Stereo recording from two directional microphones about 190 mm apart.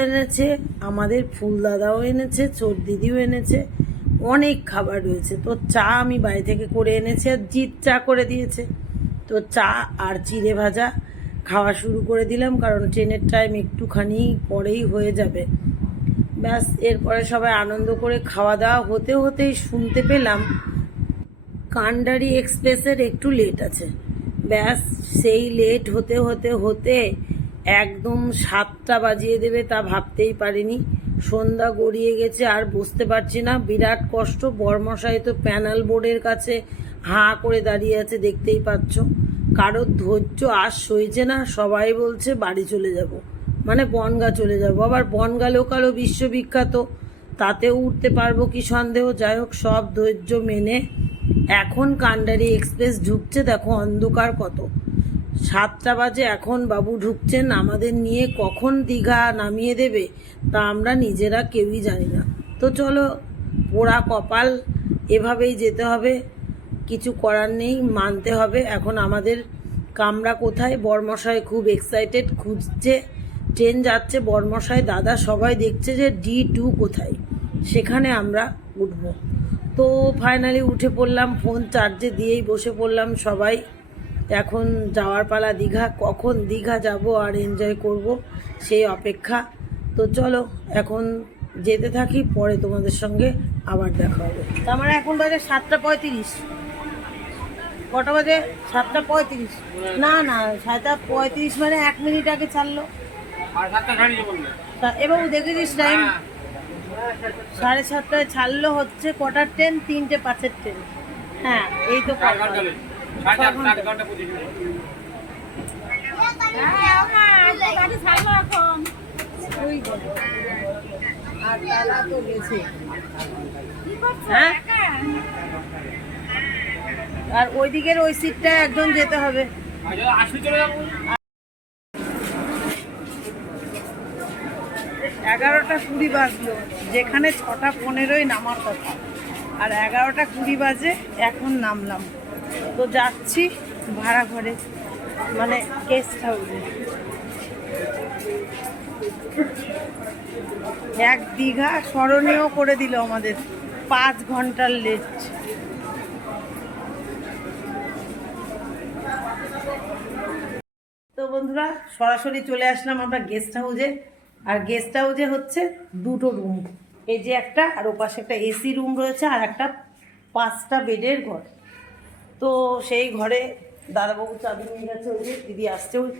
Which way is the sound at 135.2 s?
5° right (ahead or behind).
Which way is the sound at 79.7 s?
5° right (ahead or behind).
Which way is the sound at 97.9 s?
Centre (ahead or behind).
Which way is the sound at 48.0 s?
5° right (ahead or behind).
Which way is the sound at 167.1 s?
10° right (ahead or behind).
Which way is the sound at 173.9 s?
15° right (ahead or behind).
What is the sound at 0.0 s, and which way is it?
Speech, 10° right (ahead or behind).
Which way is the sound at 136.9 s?
5° left (ahead or behind).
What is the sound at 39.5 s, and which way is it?
Speech, 5° right (ahead or behind).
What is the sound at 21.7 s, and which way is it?
Speech, 10° right (ahead or behind).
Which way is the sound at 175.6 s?
20° right (ahead or behind).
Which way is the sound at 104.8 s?
5° right (ahead or behind).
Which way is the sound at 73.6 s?
Centre (ahead or behind).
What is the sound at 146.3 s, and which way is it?
Speech, centre (ahead or behind).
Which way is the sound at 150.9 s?
5° left (ahead or behind).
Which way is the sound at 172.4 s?
10° right (ahead or behind).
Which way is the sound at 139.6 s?
5° right (ahead or behind).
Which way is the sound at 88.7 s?
5° right (ahead or behind).